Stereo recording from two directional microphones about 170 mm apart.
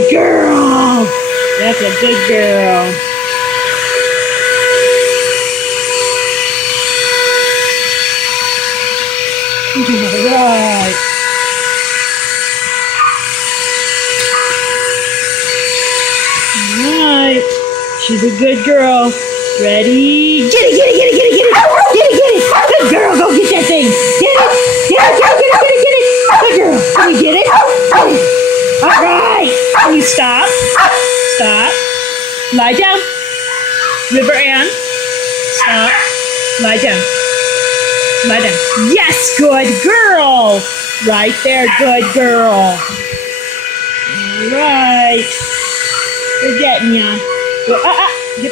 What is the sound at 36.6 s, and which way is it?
Speech, 15° right (ahead or behind).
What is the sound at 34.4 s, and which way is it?
Speech, 15° right (ahead or behind).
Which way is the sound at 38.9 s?
15° right (ahead or behind).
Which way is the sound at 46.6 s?
20° right (ahead or behind).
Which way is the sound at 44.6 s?
20° right (ahead or behind).